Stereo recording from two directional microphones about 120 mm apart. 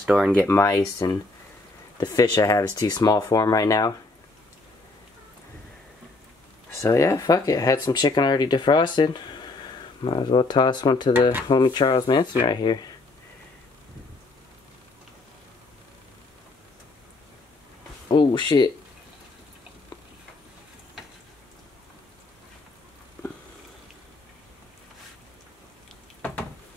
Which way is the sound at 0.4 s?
25° left (ahead or behind).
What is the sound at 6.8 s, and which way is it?
Speech, 25° left (ahead or behind).